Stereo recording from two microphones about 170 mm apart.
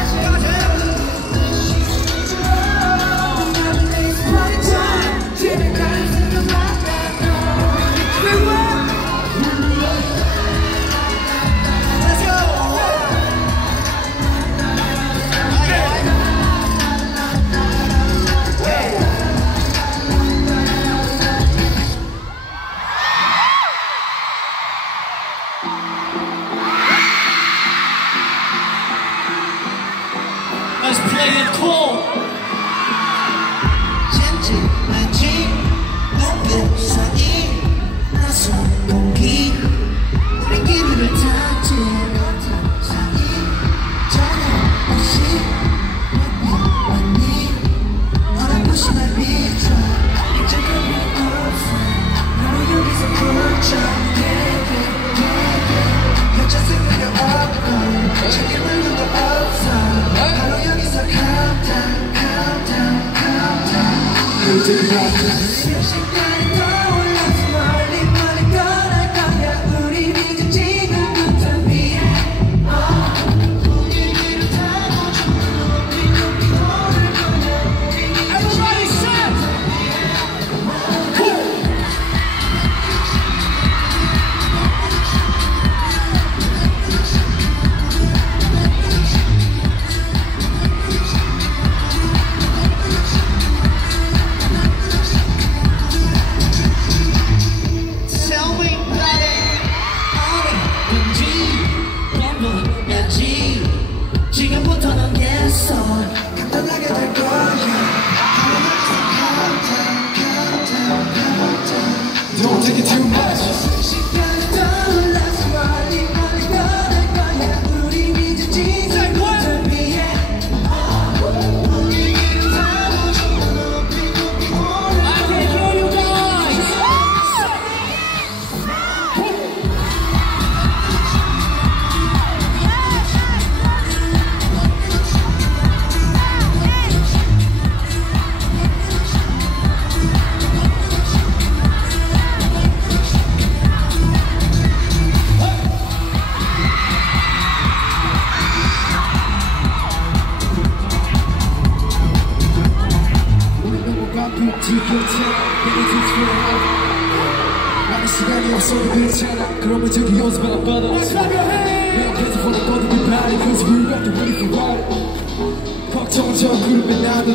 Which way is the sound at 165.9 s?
25° left (ahead or behind).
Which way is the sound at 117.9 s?
20° left (ahead or behind).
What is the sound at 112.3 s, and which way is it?
Music, 25° left (ahead or behind).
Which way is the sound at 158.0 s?
25° left (ahead or behind).